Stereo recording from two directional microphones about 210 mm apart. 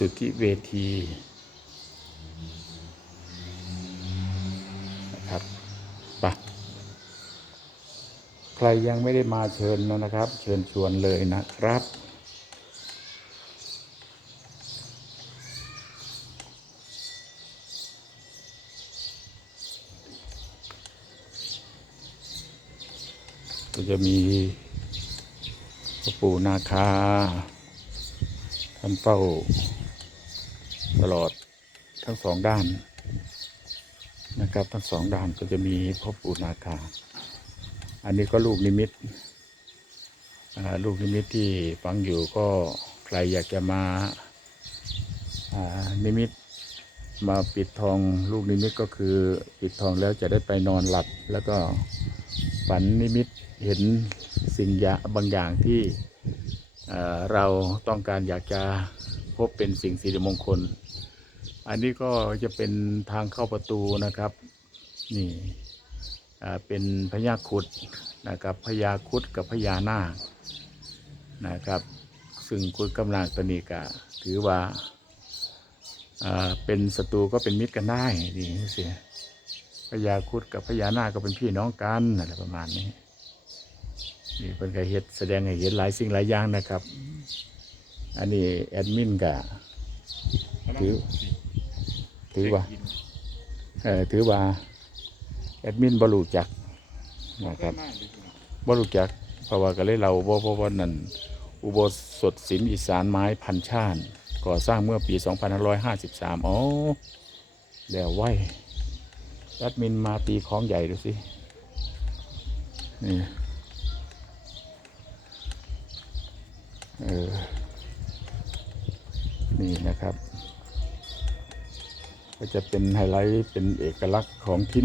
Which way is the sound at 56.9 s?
5° right (ahead or behind).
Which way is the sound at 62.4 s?
5° right (ahead or behind).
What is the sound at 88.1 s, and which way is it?
Speech, 15° right (ahead or behind).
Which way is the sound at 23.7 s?
5° right (ahead or behind).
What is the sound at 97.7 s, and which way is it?
Speech, 50° left (ahead or behind).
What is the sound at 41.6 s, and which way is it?
Speech, centre (ahead or behind).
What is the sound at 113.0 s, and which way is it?
Speech, 5° right (ahead or behind).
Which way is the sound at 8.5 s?
15° right (ahead or behind).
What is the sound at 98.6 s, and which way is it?
Speech, centre (ahead or behind).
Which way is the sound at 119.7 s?
10° right (ahead or behind).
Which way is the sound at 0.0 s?
5° left (ahead or behind).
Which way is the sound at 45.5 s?
20° right (ahead or behind).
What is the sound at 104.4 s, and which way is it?
Speech, centre (ahead or behind).